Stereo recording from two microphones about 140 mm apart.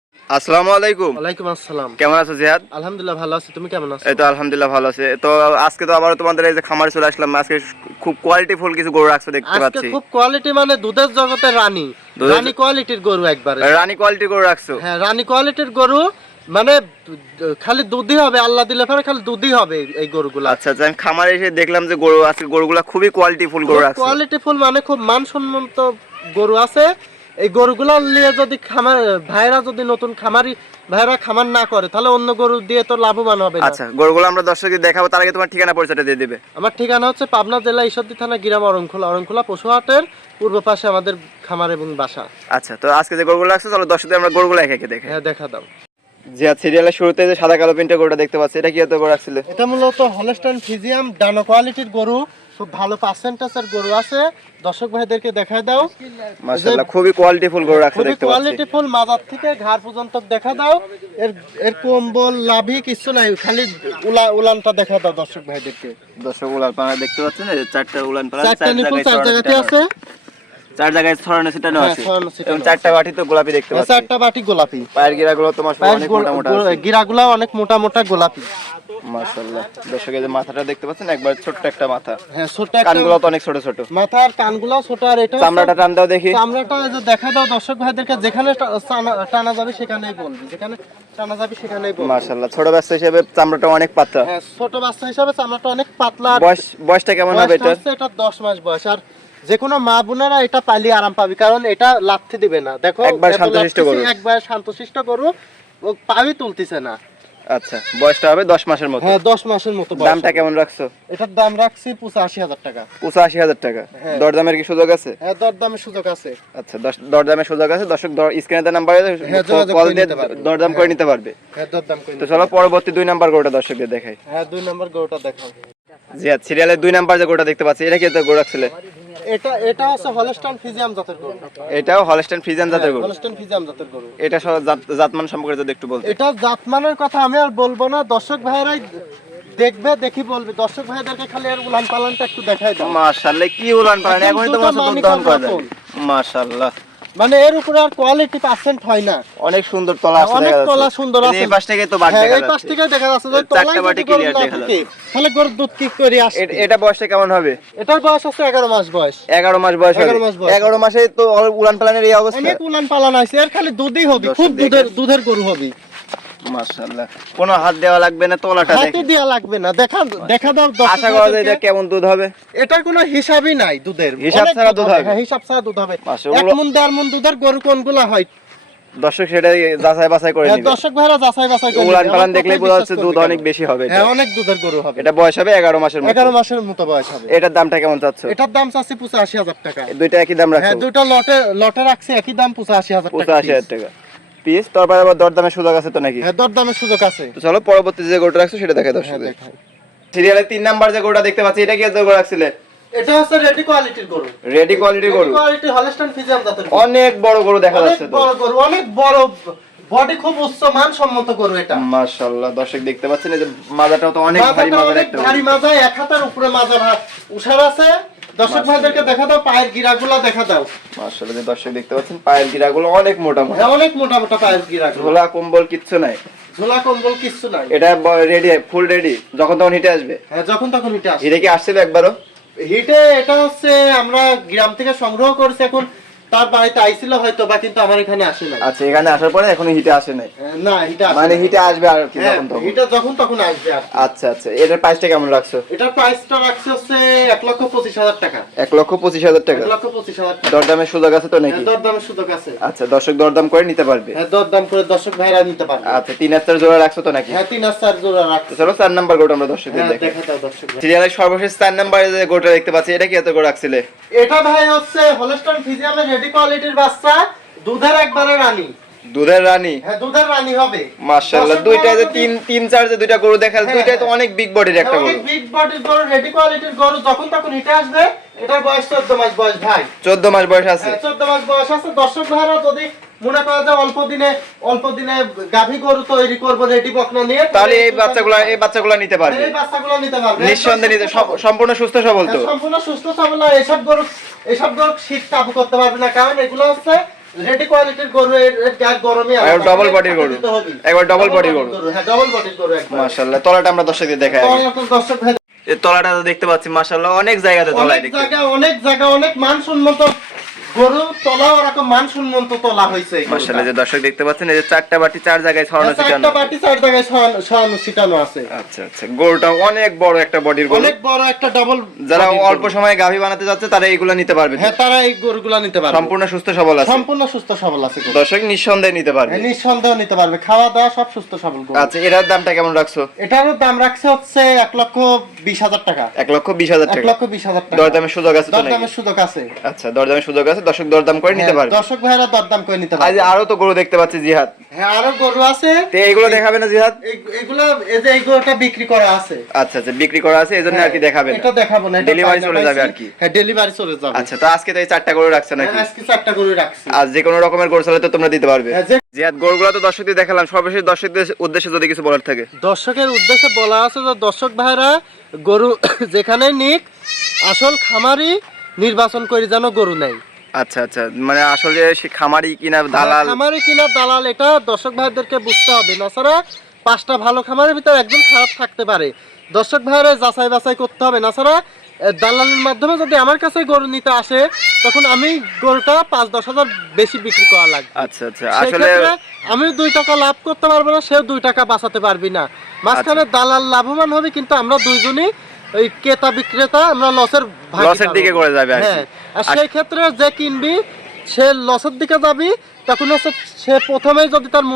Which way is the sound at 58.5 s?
50° right (ahead or behind).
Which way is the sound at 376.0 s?
40° right (ahead or behind).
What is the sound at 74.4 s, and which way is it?
Speech, 30° right (ahead or behind).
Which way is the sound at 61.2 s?
90° right.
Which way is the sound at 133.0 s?
50° right (ahead or behind).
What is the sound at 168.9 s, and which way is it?
Speech, 35° right (ahead or behind).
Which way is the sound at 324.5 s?
65° right (ahead or behind).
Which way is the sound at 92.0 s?
20° right (ahead or behind).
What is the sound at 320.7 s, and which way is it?
A man's voice, 85° right.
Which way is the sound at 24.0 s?
35° right (ahead or behind).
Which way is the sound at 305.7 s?
5° left (ahead or behind).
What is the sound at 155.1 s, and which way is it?
Speech, 75° right (ahead or behind).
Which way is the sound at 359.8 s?
5° right (ahead or behind).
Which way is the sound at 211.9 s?
5° right (ahead or behind).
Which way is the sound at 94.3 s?
35° right (ahead or behind).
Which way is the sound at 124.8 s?
45° right (ahead or behind).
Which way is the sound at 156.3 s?
10° right (ahead or behind).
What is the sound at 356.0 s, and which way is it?
Speech, 40° left (ahead or behind).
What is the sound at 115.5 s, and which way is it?
Speech, 80° right.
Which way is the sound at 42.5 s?
15° right (ahead or behind).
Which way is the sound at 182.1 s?
10° right (ahead or behind).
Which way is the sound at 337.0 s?
60° right (ahead or behind).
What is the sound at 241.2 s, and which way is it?
A man's voice, 20° right (ahead or behind).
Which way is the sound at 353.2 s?
90° right.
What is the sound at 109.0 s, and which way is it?
Speech, 55° right (ahead or behind).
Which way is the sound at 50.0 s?
90° right.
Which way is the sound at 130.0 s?
40° right (ahead or behind).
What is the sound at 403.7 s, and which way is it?
Speech, 35° right (ahead or behind).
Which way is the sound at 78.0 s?
25° right (ahead or behind).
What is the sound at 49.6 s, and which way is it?
Speech, 75° right (ahead or behind).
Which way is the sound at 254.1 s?
40° left (ahead or behind).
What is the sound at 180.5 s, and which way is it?
Speech, 55° right (ahead or behind).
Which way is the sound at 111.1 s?
65° right (ahead or behind).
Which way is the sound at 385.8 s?
50° right (ahead or behind).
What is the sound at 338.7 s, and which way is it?
Speech, 80° right.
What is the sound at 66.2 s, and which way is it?
Speech, 15° right (ahead or behind).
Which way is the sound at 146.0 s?
Centre (ahead or behind).